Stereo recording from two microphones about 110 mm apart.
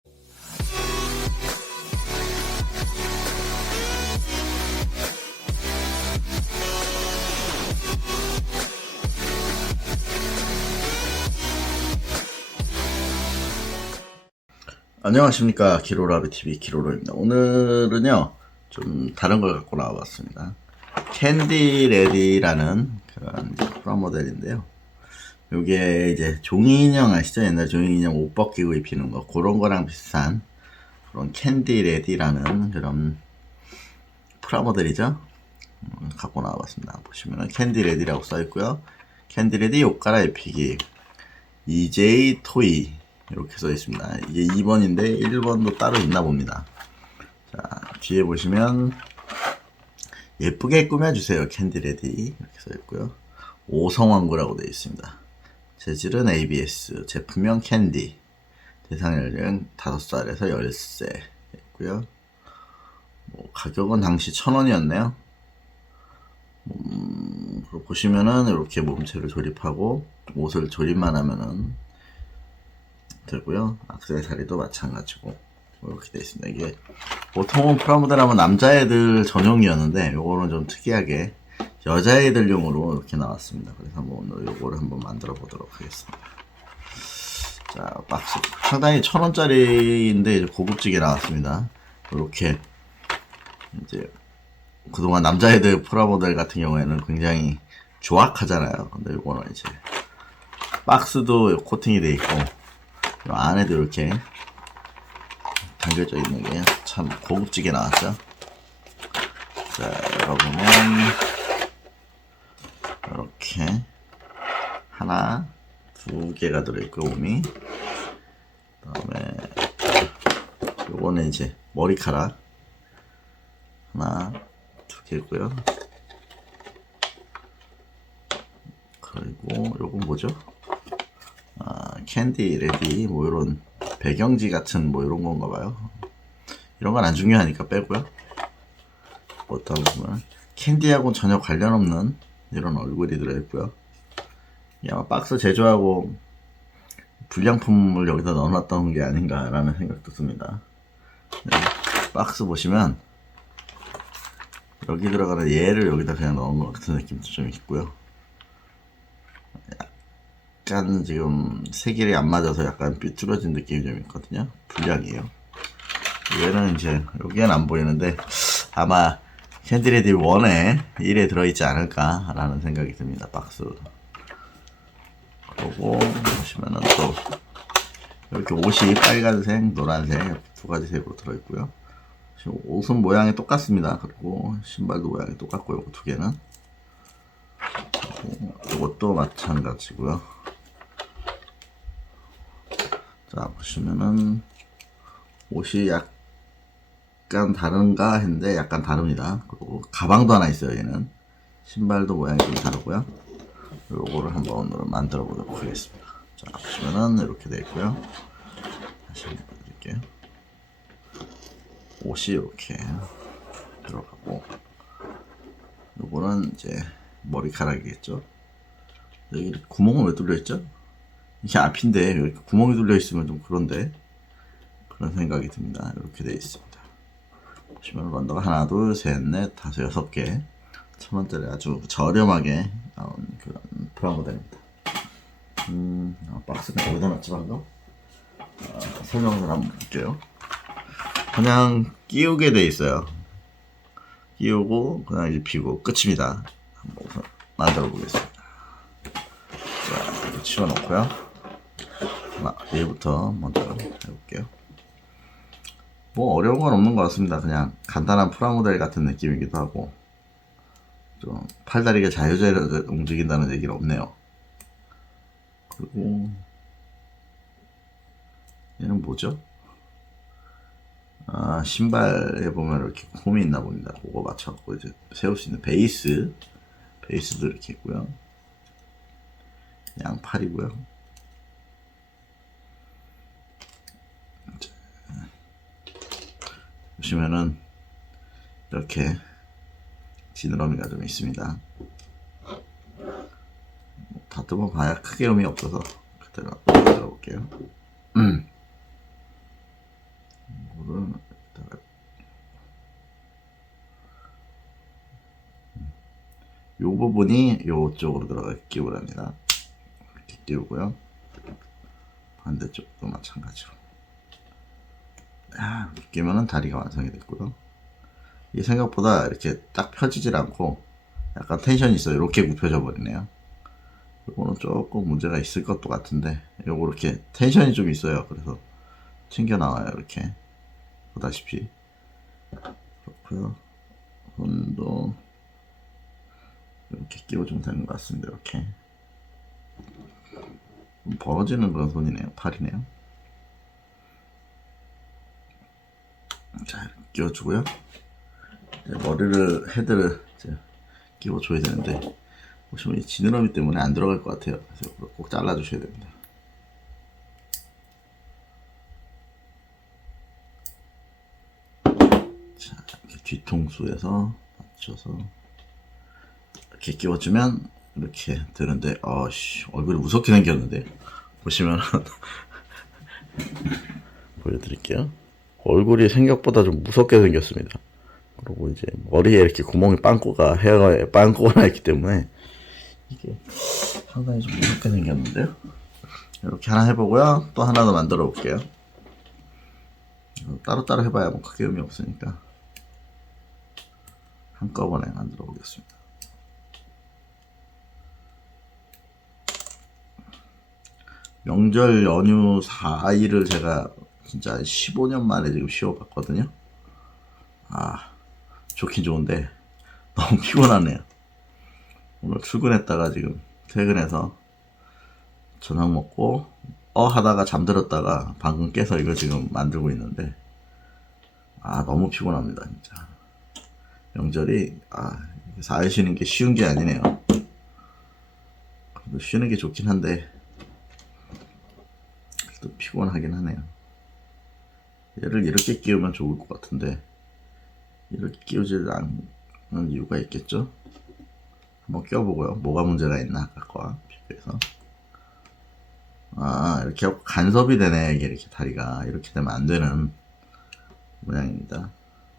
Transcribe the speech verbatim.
안녕하십니까, 기로라비티비 기로로입니다. 오늘은요 좀 다른 걸 갖고 나와봤습니다. 캔디레디라는 그런 프라모델인데요, 요게 이제 종이인형 아시죠? 옛날 종이인형 옷 벗기고 입히는 거, 그런 거랑 비슷한 그런 캔디레디라는 그런 프라모델이죠. 갖고 나와봤습니다. 보시면은 캔디레디라고 써있고요, 캔디레디 옷 갈아입히기 이제이 토이 이렇게 써 있습니다. 이게 이 번인데 일 번도 따로 있나 봅니다. 자, 뒤에 보시면 예쁘게 꾸며주세요 캔디레디 이렇게 써 있고요, 오성왕구라고 되어 있습니다. 재질은 에이비에스, 제품명 캔디, 대상 연령 다섯 살에서 열 세 있고요. 뭐 가격은 당시 천 원이었네요. 음, 보시면은 이렇게 몸체를 조립하고 옷을 조립만 하면은 되고요. 액세서리도 마찬가지고 이렇게 되어 있습니다. 이게 보통은 프라모델 하면 남자애들 전용이었는데 요거는 좀 특이하게 여자애들용으로 이렇게 나왔습니다. 그래서 뭐 오늘 요거를 한번 만들어 보도록 하겠습니다. 자, 박스 상당히 천 원짜리인데 고급지게 나왔습니다. 이렇게 이제 그동안 남자애들 프라모델 같은 경우에는 굉장히 조악하잖아요. 근데 요거는 이제 박스도 코팅이 되어 있고 안에도 이렇게 담겨져 있는 게 참 고급지게 나왔죠. 자, 열어보면 이렇게 하나, 두 개가 들어있고 옴이, 그 다음에 요거는 이제 머리카락 하나, 두 개고요. 그리고 요건 뭐죠? 아, 캔디레디 뭐 이런 배경지 같은 뭐 이런 건가 봐요. 이런 건 안 중요하니까 빼고요. 어떤 보면 캔디하고는 전혀 관련 없는 이런 얼굴이 들어있고요. 아마 박스 제조하고 불량품을 여기다 넣어놨던 게 아닌가라는 생각도 듭니다. 네, 박스 보시면 여기 들어가는 얘를 여기다 그냥 넣은 것 같은 느낌도 좀 있고요. 약간 지금 색일이 안 맞아서 약간 삐뚤어진 느낌이 좀 있거든요. 불량이에요. 얘는 이제 여기엔 안 보이는데 아마 캔디레디 일에 일에 들어있지 않을까 라는 생각이 듭니다. 박스. 그리고 보시면은 또 이렇게 옷이 빨간색, 노란색 이렇게 두 가지 색으로 들어있고요. 옷은 모양이 똑같습니다. 그리고 신발도 모양이 똑같고 요거 두 개는, 이것도 마찬가지고요. 자, 보시면은 옷이 약간 다른가 했는데 약간 다릅니다. 그리고 가방도 하나 있어요. 얘는 신발도 모양이 좀 다르고요. 요거를 한번 오늘은 만들어 보도록 하겠습니다. 자, 보시면은 이렇게 되어 있고요. 다시 한번 보여드릴게요. 옷이 이렇게 들어가고, 요거는 이제 머리카락이겠죠. 여기 구멍은 왜 뚫려 있죠? 이게 앞인데 이렇게 구멍이 뚫려 있으면 좀 그런데, 그런 생각이 듭니다. 이렇게 되어 있습니다. 보시면 런더가 하나, 둘, 셋, 넷, 다섯, 여섯 개, 천 원짜리 아주 저렴하게 나온 그런 프라모델입니다. 음, 아, 박스는 어디다 놨지 방금? 어, 설명서를 한번 볼게요. 그냥 끼우게 돼 있어요. 끼우고 그냥 입히고 끝입니다. 한번 만들어 보겠습니다. 자, 이렇게 치워놓고요. 하나, 얘부터 먼저 해볼게요. 뭐 어려운 건 없는 것 같습니다. 그냥 간단한 프라모델 같은 느낌이기도 하고, 좀 팔다리가 자유자재로 움직인다는 얘기는 없네요. 그리고 얘는 뭐죠? 아, 신발에 보면 이렇게 홈이 있나 봅니다. 그거 맞춰갖고 이제 세울 수 있는 베이스, 베이스도 이렇게 있고요. 양팔이고요. 보시면은 이렇게 지느러미가 좀 있습니다. 다듬어 봐야 크게 의미 없어서 그대로 만들어 볼게요. 음. 이거를 요 부분이 요쪽으로 들어가 끼우랍니다. 이렇게 끼우고요. 반대쪽도 마찬가지로. 아, 이렇게 끼우면은 다리가 완성이 됐고요. 이게 생각보다 이렇게 딱 펴지질 않고 약간 텐션이 있어요. 이렇게 굽혀져 버리네요. 이거는 조금 문제가 있을 것도 같은데, 요거 이렇게 텐션이 좀 있어요. 그래서 튕겨 나와요. 이렇게 보다시피 그렇고요. 손도 이렇게 끼워주면 되는 것 같습니다. 이렇게 좀 벌어지는 그런 손이네요. 팔이네요. 자, 이렇게 끼워주고요. 머리를, 헤드를 이제 끼워줘야 되는데, 보시면 이 지느러미 때문에 안 들어갈 것 같아요. 그래서 꼭 잘라주셔야 됩니다. 자, 이렇게 뒤통수에서 맞춰서 이렇게 끼워주면 이렇게 되는데, 어씨, 얼굴이 무섭게 생겼는데, 보시면 보여드릴게요. 얼굴이 생각보다 좀 무섭게 생겼습니다. 그리고 이제 머리에 이렇게 구멍이 빵꾸가, 헤어에 빵꾸가 나 있기 때문에 이게 상당히 좀 무섭게 생겼는데요. 이렇게 하나 해보고요. 또 하나 더 만들어 볼게요. 따로따로 해봐야 뭐 크게 의미 없으니까 한꺼번에 만들어 보겠습니다. 명절 연휴 사 일을 제가 진짜 십오 년 만에 지금 쉬어봤거든요. 아, 좋긴 좋은데 너무 피곤하네요. 오늘 출근했다가 지금 퇴근해서 저녁 먹고 어 하다가 잠들었다가 방금 깨서 이거 지금 만들고 있는데, 아, 너무 피곤합니다. 진짜 명절이, 아, 사 일 쉬는 게 쉬운 게 아니네요. 그래도 쉬는 게 좋긴 한데 또 피곤하긴 하네요. 얘를 이렇게 끼우면 좋을 것 같은데 이렇게 끼우지 않는 이유가 있겠죠? 한번 껴보고요. 뭐가 문제가 있나 아까와 비교해서. 아, 이렇게 하고 간섭이 되네. 이게 이렇게 다리가 이렇게 되면 안 되는 모양입니다.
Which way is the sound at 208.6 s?
Centre (ahead or behind).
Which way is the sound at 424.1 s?
5° left (ahead or behind).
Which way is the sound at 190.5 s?
10° left (ahead or behind).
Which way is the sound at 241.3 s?
Centre (ahead or behind).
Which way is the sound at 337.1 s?
10° left (ahead or behind).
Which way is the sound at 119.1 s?
Centre (ahead or behind).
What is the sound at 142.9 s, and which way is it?
Speech, centre (ahead or behind).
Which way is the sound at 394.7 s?
5° left (ahead or behind).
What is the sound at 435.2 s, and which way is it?
Speech, 5° left (ahead or behind).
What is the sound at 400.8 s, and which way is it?
Speech, 5° left (ahead or behind).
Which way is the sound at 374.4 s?
15° left (ahead or behind).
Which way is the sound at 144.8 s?
5° left (ahead or behind).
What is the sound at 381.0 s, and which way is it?
Speech, 15° left (ahead or behind).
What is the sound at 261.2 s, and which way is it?
Speech, centre (ahead or behind).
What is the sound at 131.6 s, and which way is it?
Speech, centre (ahead or behind).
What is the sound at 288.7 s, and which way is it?
Speech, 5° left (ahead or behind).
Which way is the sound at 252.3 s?
Centre (ahead or behind).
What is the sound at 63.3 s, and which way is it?
Speech, centre (ahead or behind).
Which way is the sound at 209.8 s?
Centre (ahead or behind).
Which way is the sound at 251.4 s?
10° left (ahead or behind).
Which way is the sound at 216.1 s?
Centre (ahead or behind).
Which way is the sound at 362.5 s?
Centre (ahead or behind).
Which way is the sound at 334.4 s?
Centre (ahead or behind).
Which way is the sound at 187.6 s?
5° left (ahead or behind).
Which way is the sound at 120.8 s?
5° right (ahead or behind).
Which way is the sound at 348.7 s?
25° left (ahead or behind).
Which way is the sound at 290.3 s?
5° left (ahead or behind).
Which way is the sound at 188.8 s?
5° left (ahead or behind).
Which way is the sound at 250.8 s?
5° left (ahead or behind).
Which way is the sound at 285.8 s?
15° right (ahead or behind).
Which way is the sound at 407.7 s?
5° left (ahead or behind).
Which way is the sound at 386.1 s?
Centre (ahead or behind).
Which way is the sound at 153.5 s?
60° left (ahead or behind).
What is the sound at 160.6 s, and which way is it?
Speech, centre (ahead or behind).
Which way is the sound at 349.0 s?
15° left (ahead or behind).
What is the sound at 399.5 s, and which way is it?
Typing, 5° left (ahead or behind).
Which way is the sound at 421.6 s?
10° left (ahead or behind).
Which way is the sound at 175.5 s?
10° right (ahead or behind).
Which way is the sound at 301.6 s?
Centre (ahead or behind).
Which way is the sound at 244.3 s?
5° left (ahead or behind).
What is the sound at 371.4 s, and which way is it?
Pant, centre (ahead or behind).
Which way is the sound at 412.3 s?
5° left (ahead or behind).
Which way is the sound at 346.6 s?
Centre (ahead or behind).